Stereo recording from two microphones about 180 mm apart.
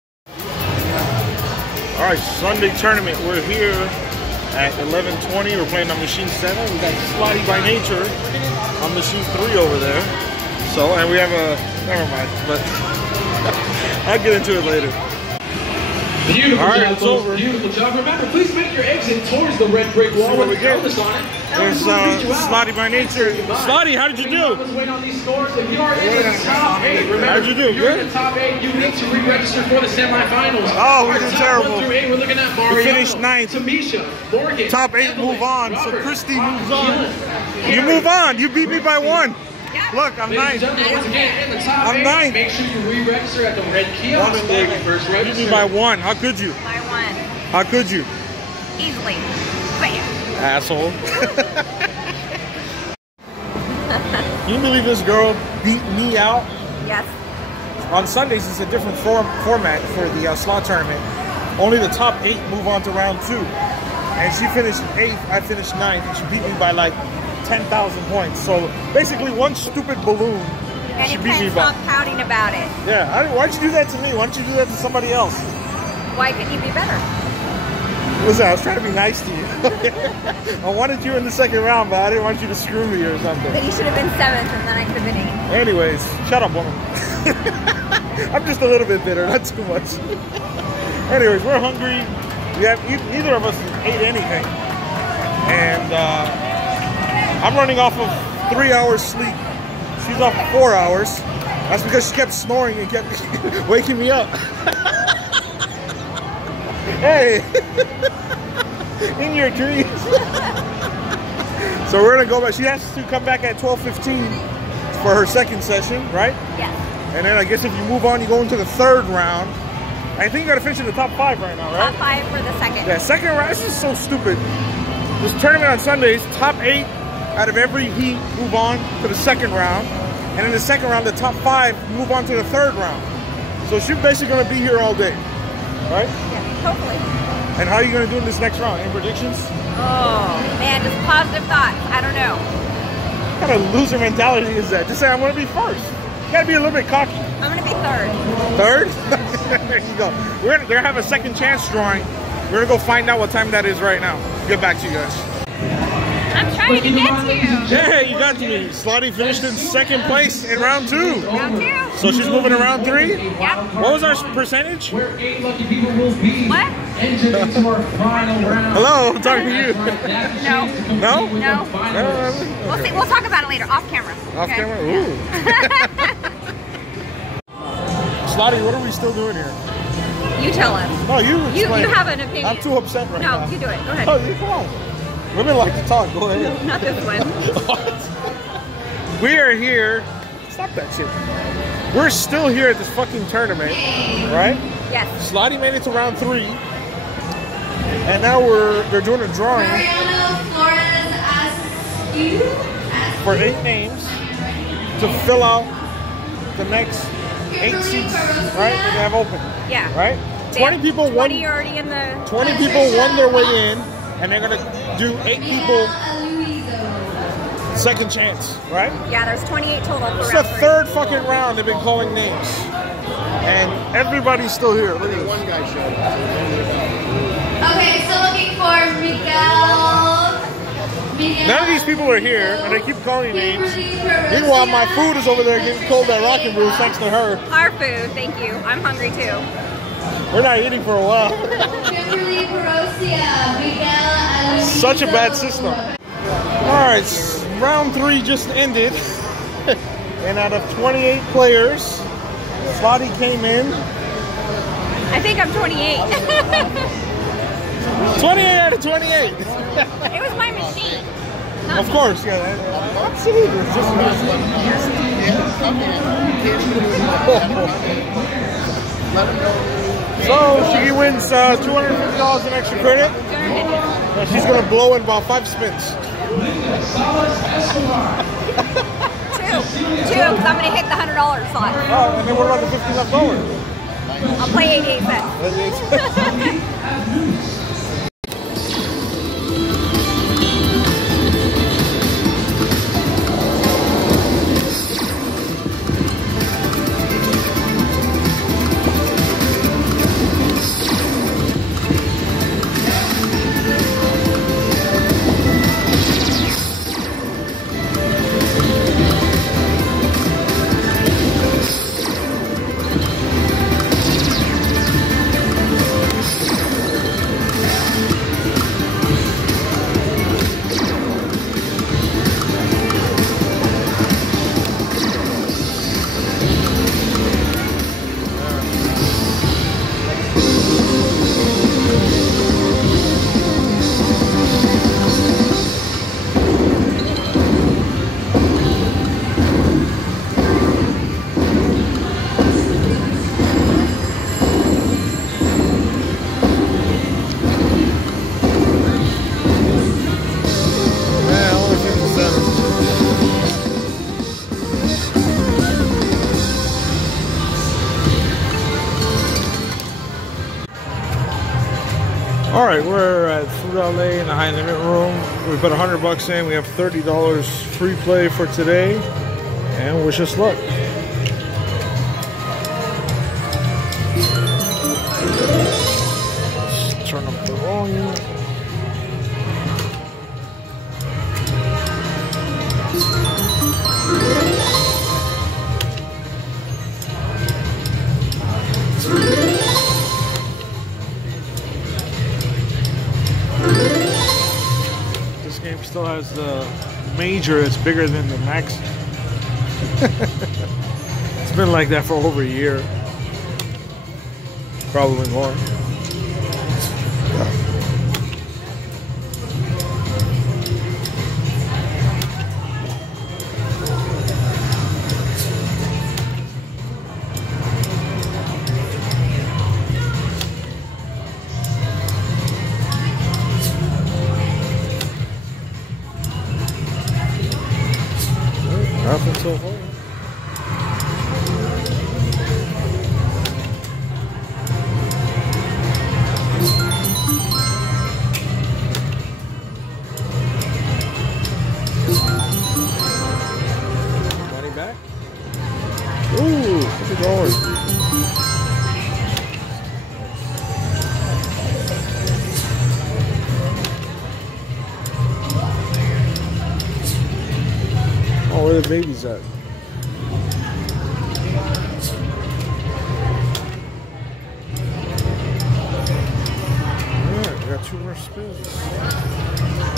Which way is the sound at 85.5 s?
20° right (ahead or behind).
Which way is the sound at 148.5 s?
20° right (ahead or behind).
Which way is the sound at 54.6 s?
25° right (ahead or behind).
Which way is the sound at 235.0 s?
20° right (ahead or behind).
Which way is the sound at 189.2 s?
5° left (ahead or behind).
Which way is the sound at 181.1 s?
20° right (ahead or behind).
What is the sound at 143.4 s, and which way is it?
Speech, 5° right (ahead or behind).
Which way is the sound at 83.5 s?
15° left (ahead or behind).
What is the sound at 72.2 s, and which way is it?
Speech, 5° left (ahead or behind).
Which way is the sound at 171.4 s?
10° right (ahead or behind).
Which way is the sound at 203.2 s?
15° right (ahead or behind).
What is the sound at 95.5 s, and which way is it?
Music, 10° right (ahead or behind).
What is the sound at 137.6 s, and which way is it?
Speech, 15° right (ahead or behind).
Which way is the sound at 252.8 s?
15° right (ahead or behind).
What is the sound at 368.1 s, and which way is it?
Speech, centre (ahead or behind).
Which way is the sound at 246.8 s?
20° right (ahead or behind).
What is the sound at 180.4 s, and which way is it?
Speech, centre (ahead or behind).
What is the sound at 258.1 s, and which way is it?
A woman's voice, 30° right (ahead or behind).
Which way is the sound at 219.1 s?
15° left (ahead or behind).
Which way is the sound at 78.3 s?
15° right (ahead or behind).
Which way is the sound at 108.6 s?
20° right (ahead or behind).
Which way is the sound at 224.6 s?
20° right (ahead or behind).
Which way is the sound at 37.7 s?
20° right (ahead or behind).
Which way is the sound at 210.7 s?
25° right (ahead or behind).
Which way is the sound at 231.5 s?
10° right (ahead or behind).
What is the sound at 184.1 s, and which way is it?
Speech, 25° right (ahead or behind).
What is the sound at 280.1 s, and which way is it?
Speech, centre (ahead or behind).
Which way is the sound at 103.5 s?
20° right (ahead or behind).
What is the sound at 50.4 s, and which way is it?
Speech, 25° right (ahead or behind).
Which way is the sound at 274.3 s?
15° right (ahead or behind).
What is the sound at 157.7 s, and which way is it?
Speech, 30° right (ahead or behind).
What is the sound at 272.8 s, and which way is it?
Speech, 20° right (ahead or behind).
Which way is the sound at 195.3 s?
25° right (ahead or behind).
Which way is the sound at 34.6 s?
25° right (ahead or behind).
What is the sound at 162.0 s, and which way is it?
Speech, 30° right (ahead or behind).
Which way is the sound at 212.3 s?
25° right (ahead or behind).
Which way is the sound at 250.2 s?
15° right (ahead or behind).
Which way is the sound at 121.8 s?
15° left (ahead or behind).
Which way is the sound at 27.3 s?
30° right (ahead or behind).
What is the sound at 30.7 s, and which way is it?
Speech, 20° right (ahead or behind).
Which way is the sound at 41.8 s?
20° right (ahead or behind).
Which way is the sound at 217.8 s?
25° right (ahead or behind).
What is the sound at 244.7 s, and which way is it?
Speech, 10° right (ahead or behind).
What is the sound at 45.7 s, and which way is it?
Speech, 10° right (ahead or behind).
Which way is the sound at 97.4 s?
Centre (ahead or behind).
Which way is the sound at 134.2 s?
25° right (ahead or behind).